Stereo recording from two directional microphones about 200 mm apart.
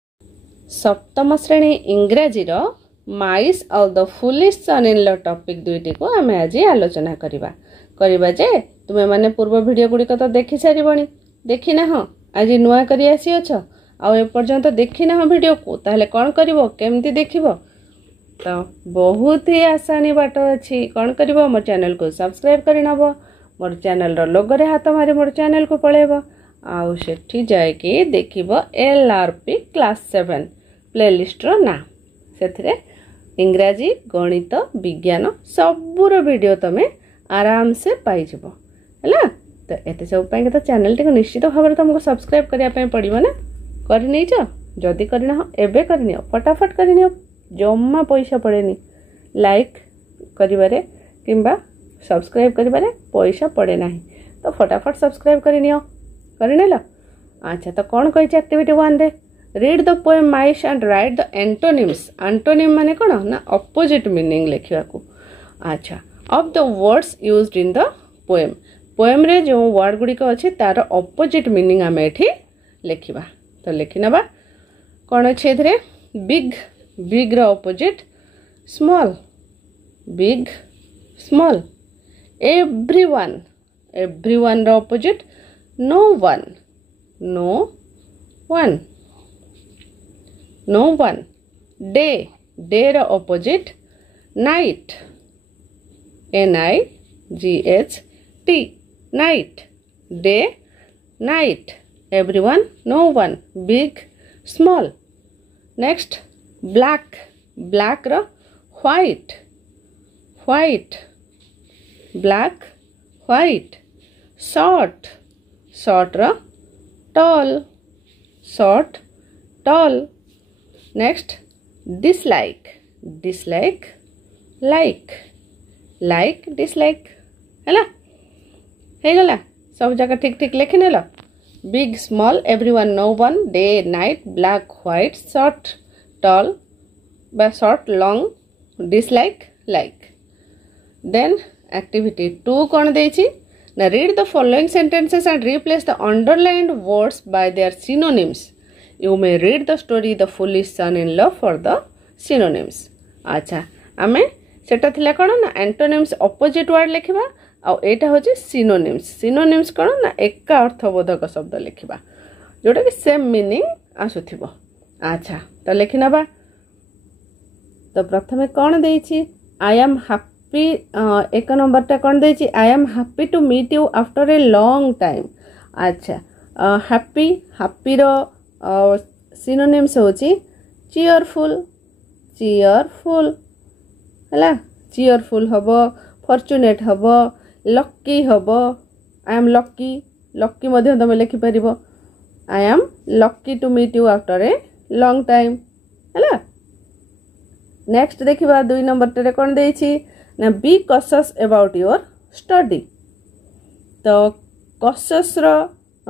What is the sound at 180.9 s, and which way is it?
A woman's voice, 5° right (ahead or behind).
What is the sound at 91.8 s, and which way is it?
Speech, 10° right (ahead or behind).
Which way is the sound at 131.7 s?
10° right (ahead or behind).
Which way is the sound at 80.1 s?
10° right (ahead or behind).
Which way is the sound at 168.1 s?
Centre (ahead or behind).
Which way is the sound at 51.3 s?
10° right (ahead or behind).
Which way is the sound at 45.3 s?
10° right (ahead or behind).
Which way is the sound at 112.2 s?
10° right (ahead or behind).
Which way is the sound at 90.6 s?
15° right (ahead or behind).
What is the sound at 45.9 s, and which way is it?
Speech, 5° right (ahead or behind).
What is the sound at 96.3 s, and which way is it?
A woman's voice, 10° right (ahead or behind).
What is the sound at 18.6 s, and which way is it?
A woman's voice, 5° right (ahead or behind).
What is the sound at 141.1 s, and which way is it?
A woman's voice, 10° right (ahead or behind).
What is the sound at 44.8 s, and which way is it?
Speech, 30° right (ahead or behind).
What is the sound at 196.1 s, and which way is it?
Hiccup, centre (ahead or behind).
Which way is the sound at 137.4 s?
10° right (ahead or behind).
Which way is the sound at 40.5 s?
20° right (ahead or behind).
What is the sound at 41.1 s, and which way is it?
A man's voice, 5° right (ahead or behind).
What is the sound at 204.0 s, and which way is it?
A woman's voice, 5° right (ahead or behind).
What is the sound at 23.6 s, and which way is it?
A man's voice, 10° right (ahead or behind).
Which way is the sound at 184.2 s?
5° right (ahead or behind).